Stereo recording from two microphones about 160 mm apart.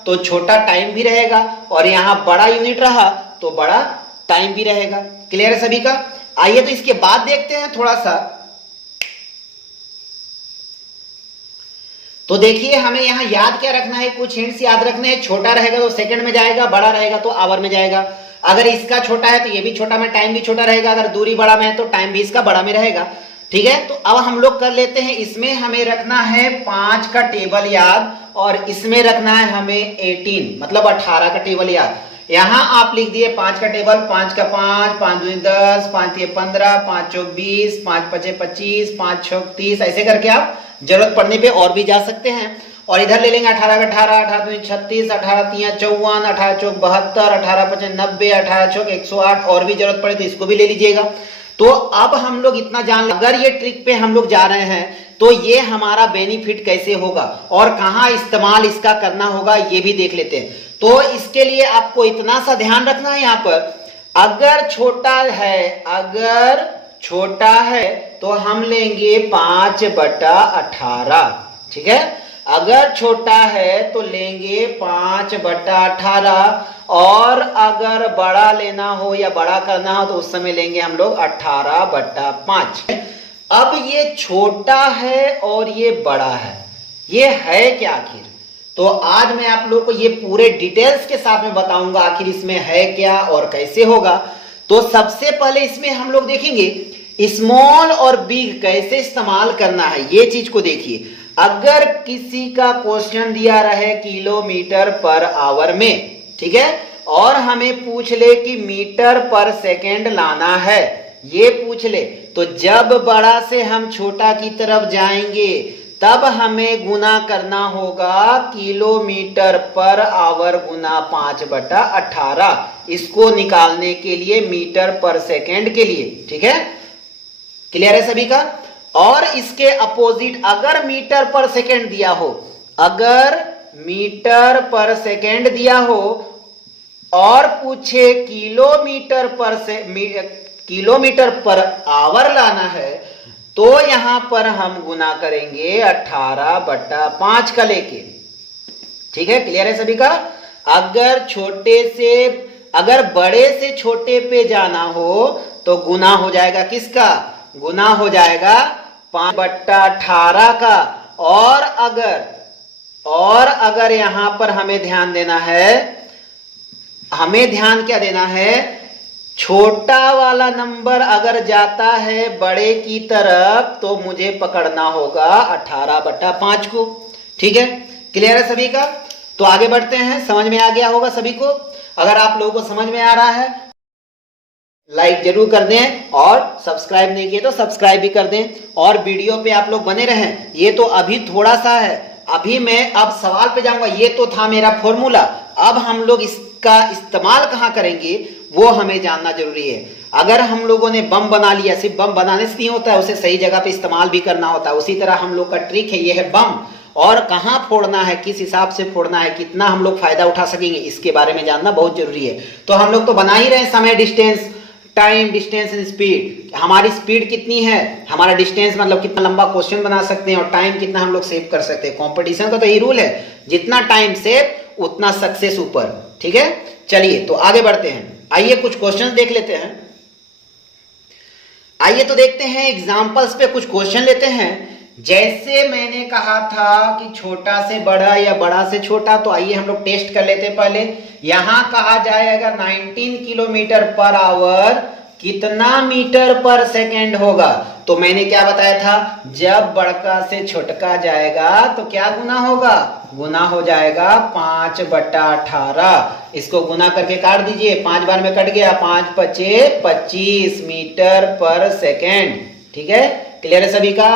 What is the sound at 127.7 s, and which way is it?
A woman's voice, 50° left (ahead or behind).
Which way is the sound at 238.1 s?
50° left (ahead or behind).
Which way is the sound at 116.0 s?
35° left (ahead or behind).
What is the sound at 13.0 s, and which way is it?
Speech, 45° left (ahead or behind).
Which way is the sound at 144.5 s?
15° left (ahead or behind).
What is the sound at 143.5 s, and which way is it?
Speech, 40° left (ahead or behind).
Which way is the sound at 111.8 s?
35° left (ahead or behind).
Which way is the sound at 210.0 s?
45° left (ahead or behind).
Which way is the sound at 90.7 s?
40° left (ahead or behind).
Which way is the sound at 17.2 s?
40° left (ahead or behind).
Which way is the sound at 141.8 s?
45° left (ahead or behind).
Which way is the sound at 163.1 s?
35° left (ahead or behind).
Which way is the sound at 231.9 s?
55° left (ahead or behind).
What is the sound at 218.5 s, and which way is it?
A man's voice, 45° left (ahead or behind).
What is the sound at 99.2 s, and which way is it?
Speech, 45° left (ahead or behind).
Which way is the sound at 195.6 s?
55° left (ahead or behind).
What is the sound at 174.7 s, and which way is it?
A man's voice, 25° left (ahead or behind).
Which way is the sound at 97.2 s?
30° left (ahead or behind).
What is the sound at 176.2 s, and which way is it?
A man's voice, 45° left (ahead or behind).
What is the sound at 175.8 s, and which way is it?
A man's voice, 40° left (ahead or behind).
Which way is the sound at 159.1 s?
20° left (ahead or behind).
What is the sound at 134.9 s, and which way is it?
Speech, 25° left (ahead or behind).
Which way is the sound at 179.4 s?
40° left (ahead or behind).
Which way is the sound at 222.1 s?
50° left (ahead or behind).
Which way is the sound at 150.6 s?
35° left (ahead or behind).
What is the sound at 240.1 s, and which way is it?
A man's voice, 15° left (ahead or behind).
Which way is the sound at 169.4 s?
30° left (ahead or behind).